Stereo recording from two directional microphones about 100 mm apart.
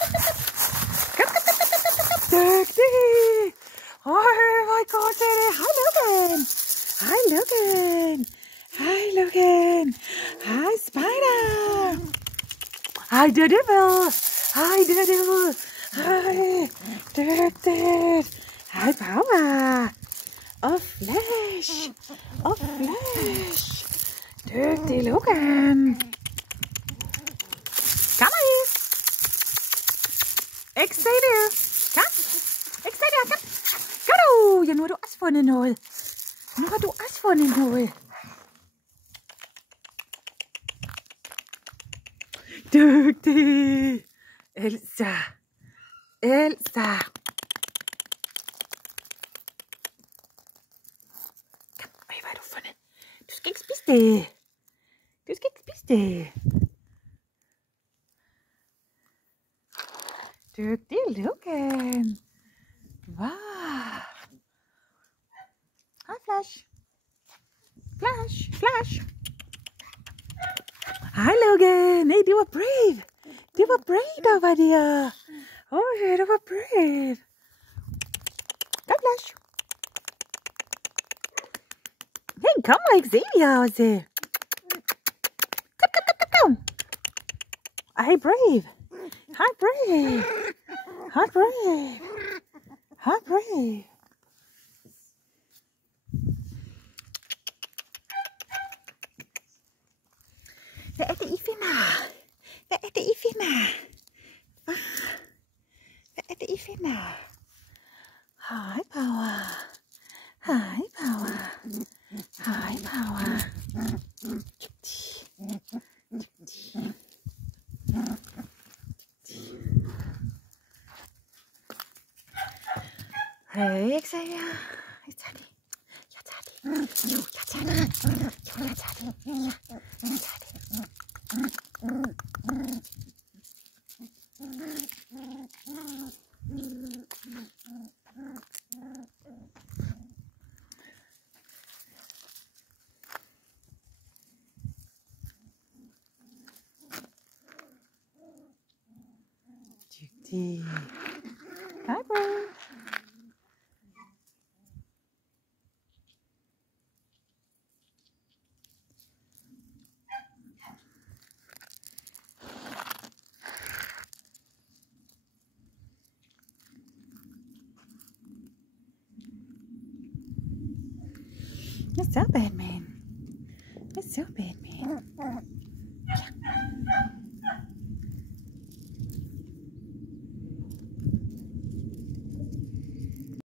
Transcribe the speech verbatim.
Doggy! Oh my God, Daddy! Hi, Logan! Hi, Logan! Hi, Logan! Hi, Spider! Hi, Daredevil! Hi, Daredevil! Hi, Dad! Hi, Power! Oh, Flash! Oh, Flash! Dirty Logan! Come on here! Xavier! Kom! Xavier, kom! Kom du! Ja, nu har du også fundet noget. Nu har du også fundet noget. Dygtig! Elsa! Elsa! Kom, øj, hvad har du fundet? Du skal ikke spise det. Du skal ikke spise det. Dygtig Logan. Wow. Hi, Flash. Flash, Flash. Hi, Logan. Hey, du var brave. Du var brave over der. Oh, du var brave. Kom, Flash. Hey, kom og Xavier også. Kom, kom, kom, kom, kom. Hey, brave. Hi, brave. Hi, brave. Hi, brave. Hvad er det, I finder? Hvad er det, I finder? Hvad? Hvad er det, I finder? Hi, Power. Hi, Power. Hi, Power. Hey, Xavier. Jeg tager det. Jeg tager det. Jo, jeg tager det. Jo, jeg tager det. Ja, jeg tager det. Dygtig. Hej, bro. It's so bad, man. It's so bad, man.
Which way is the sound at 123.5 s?
15° left (ahead or behind).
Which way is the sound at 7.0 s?
30° left (ahead or behind).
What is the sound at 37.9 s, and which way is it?
Dog, 35° right (ahead or behind).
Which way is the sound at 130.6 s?
30° left (ahead or behind).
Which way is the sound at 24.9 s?
25° left (ahead or behind).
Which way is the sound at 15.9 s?
45° left (ahead or behind).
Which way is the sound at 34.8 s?
25° left (ahead or behind).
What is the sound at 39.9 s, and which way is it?
Typing, 20° left (ahead or behind).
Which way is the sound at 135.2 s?
15° right (ahead or behind).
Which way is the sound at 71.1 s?
15° left (ahead or behind).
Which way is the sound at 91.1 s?
40° left (ahead or behind).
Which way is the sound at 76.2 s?
15° left (ahead or behind).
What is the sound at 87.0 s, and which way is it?
Computer keyboard, 15° left (ahead or behind).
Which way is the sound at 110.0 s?
40° left (ahead or behind).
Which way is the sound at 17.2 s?
50° left (ahead or behind).